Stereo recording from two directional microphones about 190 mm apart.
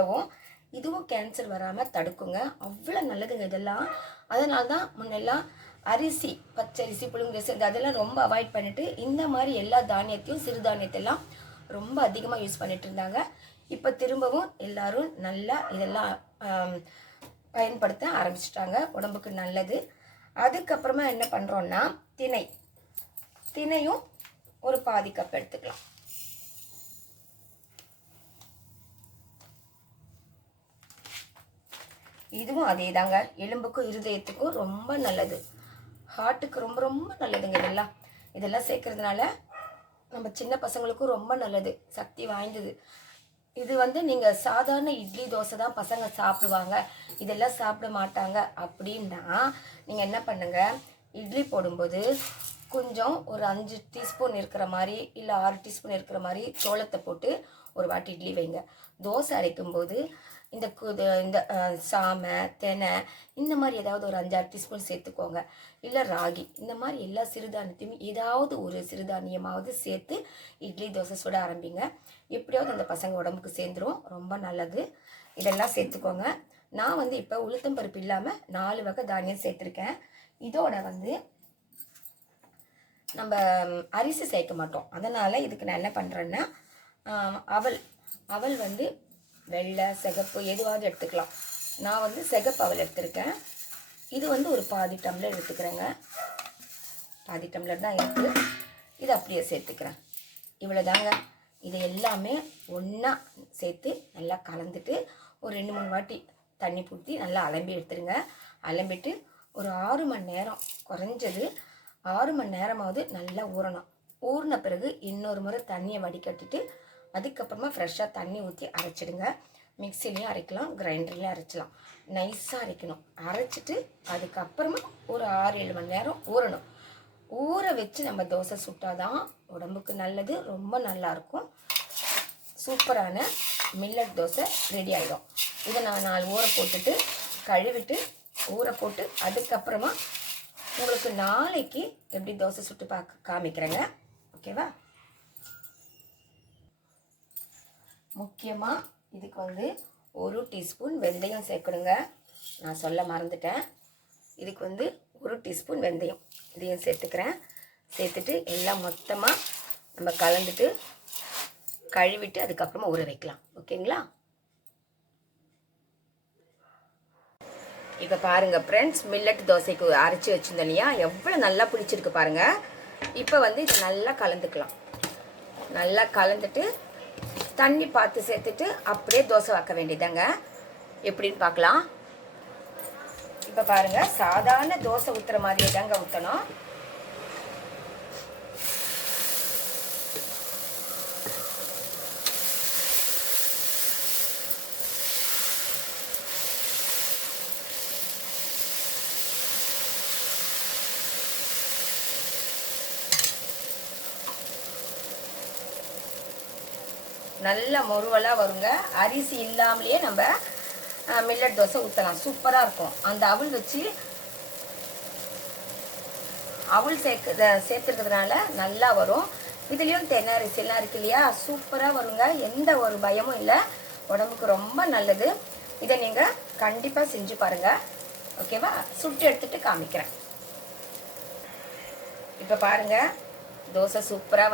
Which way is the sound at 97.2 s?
25° left (ahead or behind).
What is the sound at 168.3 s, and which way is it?
A woman's voice, 15° left (ahead or behind).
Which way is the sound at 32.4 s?
10° left (ahead or behind).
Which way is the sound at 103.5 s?
20° left (ahead or behind).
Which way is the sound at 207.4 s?
10° left (ahead or behind).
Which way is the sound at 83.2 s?
20° left (ahead or behind).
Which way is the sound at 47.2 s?
25° left (ahead or behind).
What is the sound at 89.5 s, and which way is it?
Speech, 20° left (ahead or behind).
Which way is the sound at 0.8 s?
20° left (ahead or behind).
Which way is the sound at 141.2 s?
25° left (ahead or behind).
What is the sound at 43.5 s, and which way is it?
Speech, 20° left (ahead or behind).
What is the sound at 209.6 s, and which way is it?
Speech, 20° left (ahead or behind).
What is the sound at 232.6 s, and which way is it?
Speech, 15° left (ahead or behind).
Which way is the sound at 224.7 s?
20° left (ahead or behind).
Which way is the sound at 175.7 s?
15° left (ahead or behind).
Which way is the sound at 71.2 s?
20° left (ahead or behind).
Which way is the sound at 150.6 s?
20° left (ahead or behind).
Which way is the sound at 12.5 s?
25° left (ahead or behind).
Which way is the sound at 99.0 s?
20° left (ahead or behind).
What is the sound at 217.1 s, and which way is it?
Speech, 15° left (ahead or behind).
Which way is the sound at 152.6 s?
20° left (ahead or behind).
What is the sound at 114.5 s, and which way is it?
Speech, 25° left (ahead or behind).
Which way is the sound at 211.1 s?
20° left (ahead or behind).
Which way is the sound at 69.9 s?
20° left (ahead or behind).